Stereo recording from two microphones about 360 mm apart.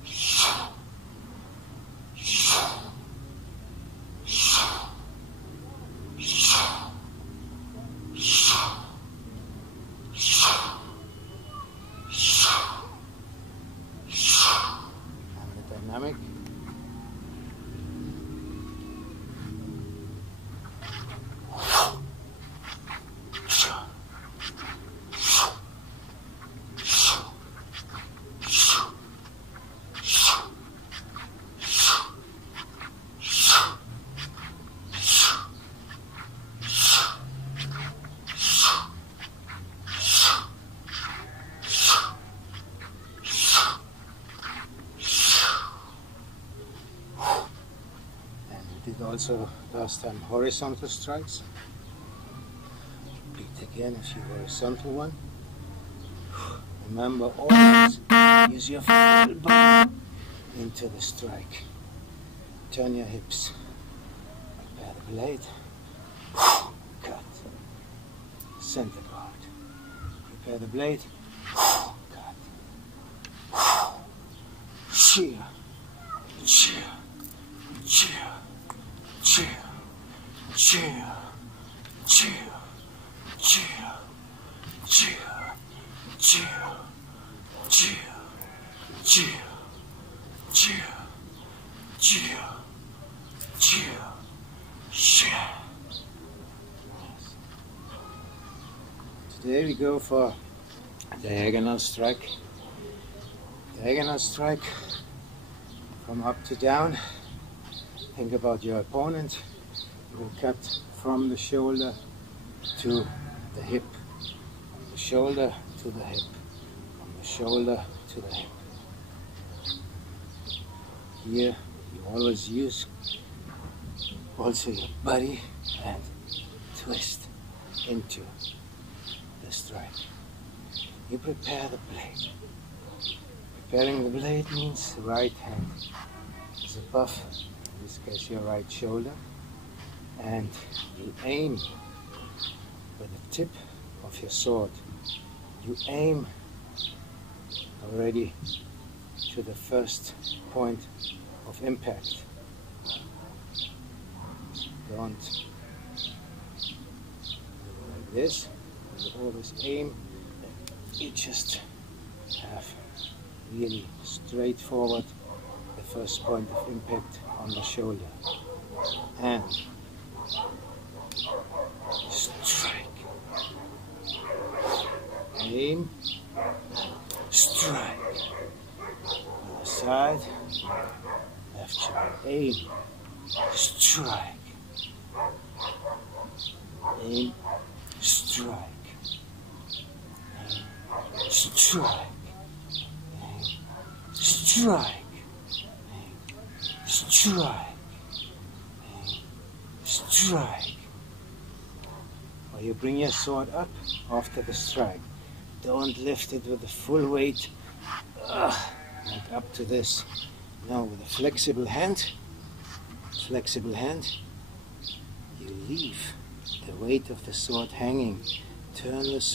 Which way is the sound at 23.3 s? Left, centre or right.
Centre.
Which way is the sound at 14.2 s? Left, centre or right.
Centre.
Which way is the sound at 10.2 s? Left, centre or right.
Centre.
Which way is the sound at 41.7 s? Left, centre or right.
Centre.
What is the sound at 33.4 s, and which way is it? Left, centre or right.
Sneeze, centre.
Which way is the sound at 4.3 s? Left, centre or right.
Centre.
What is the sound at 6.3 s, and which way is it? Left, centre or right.
Owl, centre.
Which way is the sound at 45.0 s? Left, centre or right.
Centre.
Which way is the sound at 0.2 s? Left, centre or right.
Centre.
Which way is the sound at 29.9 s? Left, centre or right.
Centre.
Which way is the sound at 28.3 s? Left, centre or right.
Centre.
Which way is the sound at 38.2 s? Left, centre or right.
Centre.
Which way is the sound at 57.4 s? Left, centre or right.
Left.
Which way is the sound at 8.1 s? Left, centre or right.
Centre.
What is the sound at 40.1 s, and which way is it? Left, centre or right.
Sneeze, centre.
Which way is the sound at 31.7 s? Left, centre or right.
Centre.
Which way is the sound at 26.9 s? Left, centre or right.
Centre.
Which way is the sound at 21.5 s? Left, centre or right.
Centre.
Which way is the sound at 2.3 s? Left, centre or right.
Centre.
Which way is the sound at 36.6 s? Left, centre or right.
Centre.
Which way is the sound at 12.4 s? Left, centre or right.
Centre.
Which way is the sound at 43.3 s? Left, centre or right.
Centre.